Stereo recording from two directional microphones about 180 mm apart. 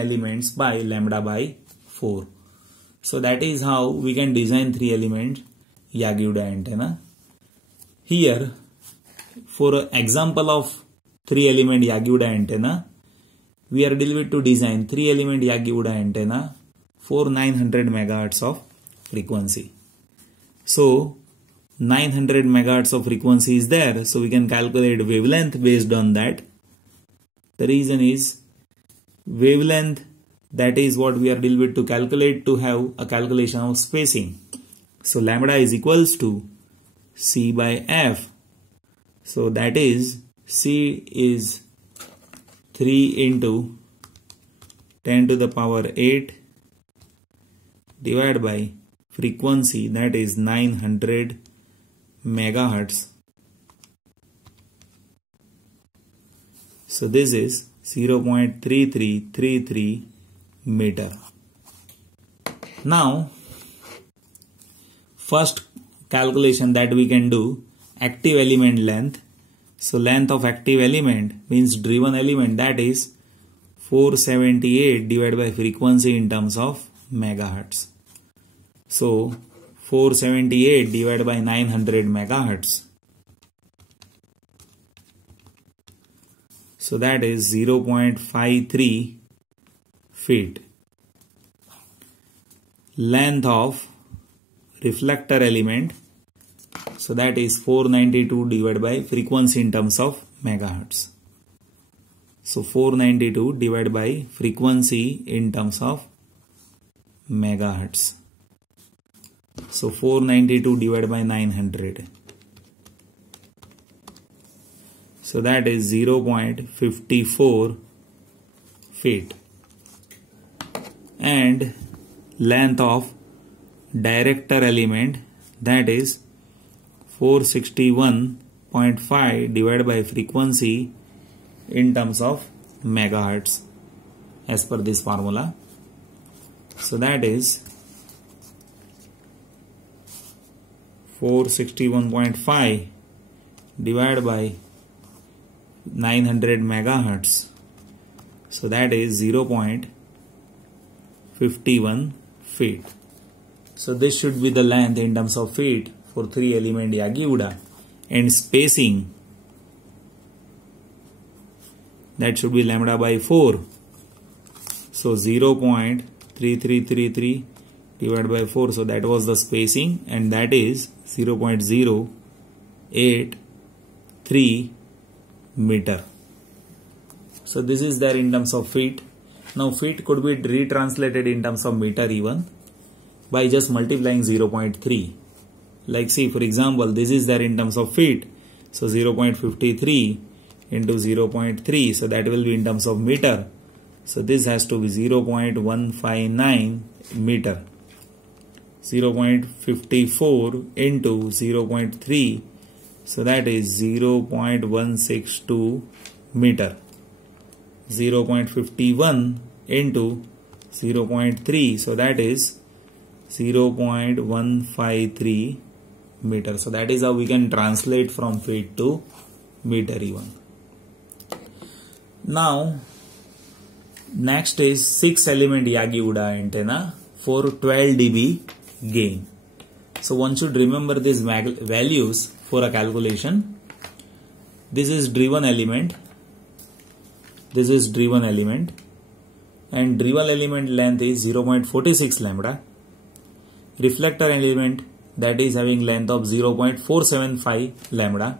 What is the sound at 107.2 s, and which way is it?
Speech, 40° right (ahead or behind).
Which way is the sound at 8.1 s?
30° right (ahead or behind).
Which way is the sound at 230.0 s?
25° right (ahead or behind).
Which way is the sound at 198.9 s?
45° right (ahead or behind).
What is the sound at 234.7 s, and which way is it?
A man's voice, 35° right (ahead or behind).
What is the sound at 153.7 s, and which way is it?
Speech, 25° right (ahead or behind).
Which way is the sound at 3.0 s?
30° right (ahead or behind).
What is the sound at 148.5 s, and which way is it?
Speech, 40° right (ahead or behind).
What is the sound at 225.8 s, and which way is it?
Speech, 25° right (ahead or behind).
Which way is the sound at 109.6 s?
45° right (ahead or behind).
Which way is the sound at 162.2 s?
40° right (ahead or behind).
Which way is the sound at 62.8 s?
35° right (ahead or behind).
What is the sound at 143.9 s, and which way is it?
Speech, 35° right (ahead or behind).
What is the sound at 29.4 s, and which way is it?
Speech, 50° right (ahead or behind).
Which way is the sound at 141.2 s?
45° right (ahead or behind).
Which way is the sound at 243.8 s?
30° right (ahead or behind).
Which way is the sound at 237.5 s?
35° right (ahead or behind).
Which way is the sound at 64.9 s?
35° right (ahead or behind).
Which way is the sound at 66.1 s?
35° right (ahead or behind).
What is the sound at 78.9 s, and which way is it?
Speech, 45° right (ahead or behind).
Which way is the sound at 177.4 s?
30° right (ahead or behind).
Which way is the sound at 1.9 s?
35° right (ahead or behind).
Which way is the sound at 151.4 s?
45° right (ahead or behind).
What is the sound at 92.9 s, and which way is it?
Speech, 40° right (ahead or behind).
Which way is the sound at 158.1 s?
45° right (ahead or behind).